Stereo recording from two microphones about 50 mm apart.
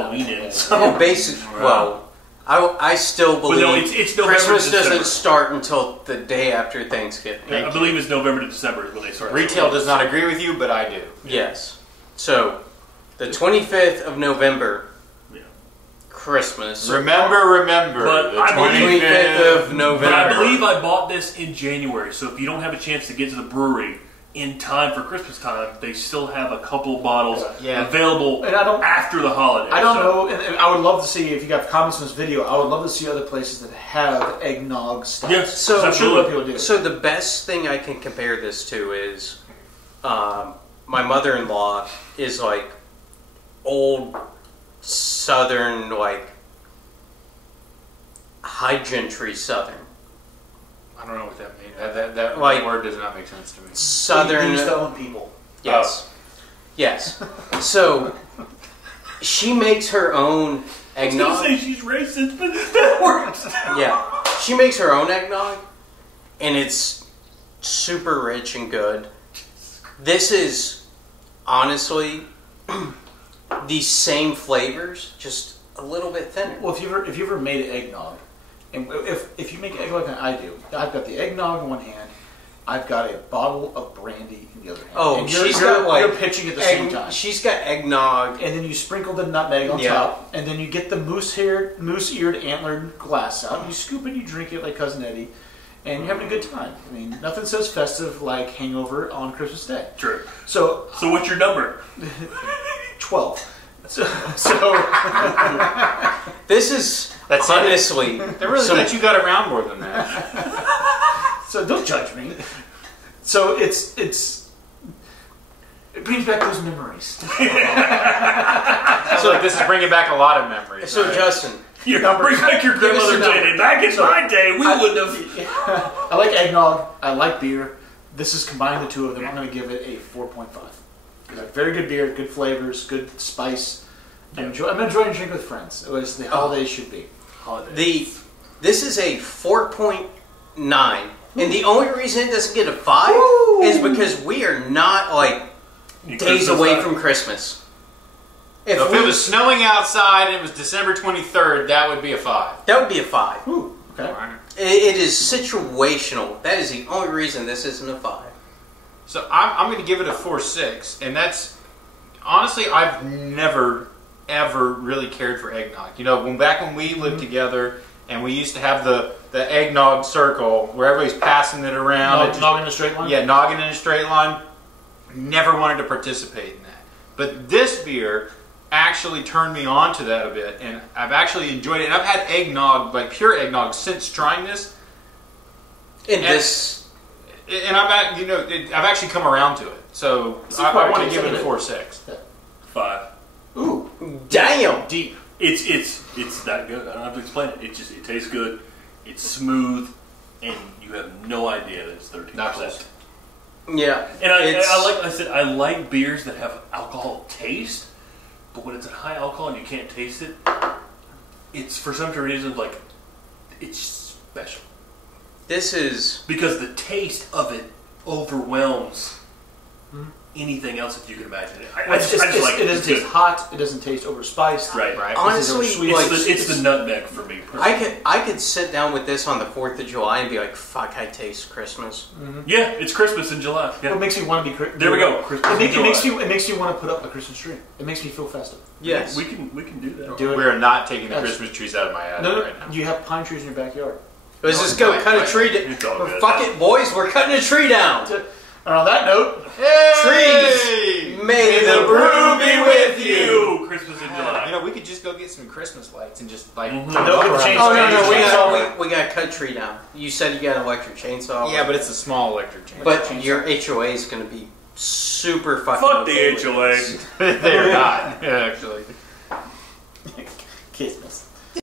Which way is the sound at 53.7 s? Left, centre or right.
Centre.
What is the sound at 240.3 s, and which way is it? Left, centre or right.
Speech, centre.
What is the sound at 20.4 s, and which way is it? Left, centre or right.
Speech, right.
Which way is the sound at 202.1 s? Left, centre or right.
Centre.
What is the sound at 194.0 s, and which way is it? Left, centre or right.
Speech, centre.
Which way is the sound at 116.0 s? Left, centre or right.
Left.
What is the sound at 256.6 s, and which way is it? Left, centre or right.
A man's voice, centre.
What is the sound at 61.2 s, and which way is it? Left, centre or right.
Speech, right.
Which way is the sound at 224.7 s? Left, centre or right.
Centre.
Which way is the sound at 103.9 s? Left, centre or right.
Left.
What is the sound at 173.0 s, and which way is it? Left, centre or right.
Speech, centre.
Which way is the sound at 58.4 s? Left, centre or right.
Left.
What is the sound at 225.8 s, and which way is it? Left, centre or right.
A man's voice, right.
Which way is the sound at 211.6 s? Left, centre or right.
Right.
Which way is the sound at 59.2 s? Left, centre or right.
Centre.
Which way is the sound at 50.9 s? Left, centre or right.
Centre.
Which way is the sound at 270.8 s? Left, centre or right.
Left.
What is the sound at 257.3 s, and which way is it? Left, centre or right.
A man's voice, left.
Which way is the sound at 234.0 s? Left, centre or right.
Left.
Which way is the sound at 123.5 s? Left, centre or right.
Right.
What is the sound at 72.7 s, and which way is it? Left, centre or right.
Throat clearing, centre.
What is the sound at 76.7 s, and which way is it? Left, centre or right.
A man's voice, left.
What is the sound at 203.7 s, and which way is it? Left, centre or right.
A man's voice, centre.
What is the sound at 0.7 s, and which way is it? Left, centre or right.
Speech, centre.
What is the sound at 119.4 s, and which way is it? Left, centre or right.
A man's voice, centre.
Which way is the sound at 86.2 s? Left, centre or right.
Centre.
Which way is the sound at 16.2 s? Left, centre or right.
Centre.